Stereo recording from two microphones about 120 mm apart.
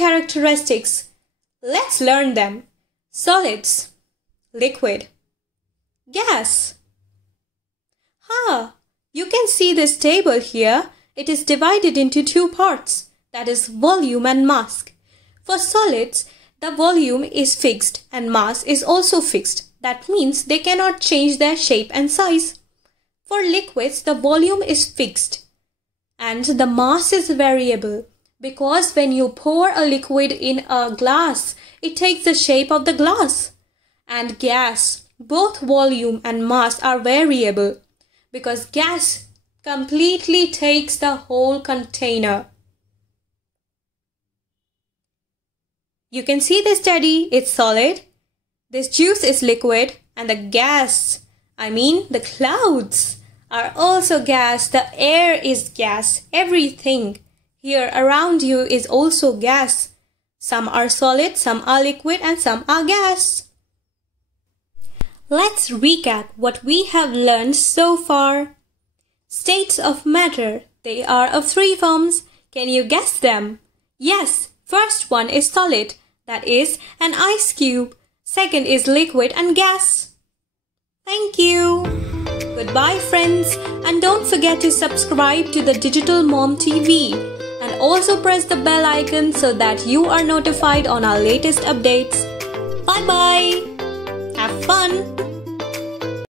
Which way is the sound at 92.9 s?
70° right (ahead or behind).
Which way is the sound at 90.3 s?
40° right (ahead or behind).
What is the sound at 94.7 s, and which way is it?
Music, 70° right (ahead or behind).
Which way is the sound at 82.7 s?
60° right (ahead or behind).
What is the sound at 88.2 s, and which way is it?
Speech, 45° right (ahead or behind).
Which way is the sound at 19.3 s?
55° right (ahead or behind).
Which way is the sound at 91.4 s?
60° right (ahead or behind).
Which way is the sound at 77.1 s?
55° right (ahead or behind).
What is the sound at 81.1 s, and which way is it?
A woman's voice, 65° right (ahead or behind).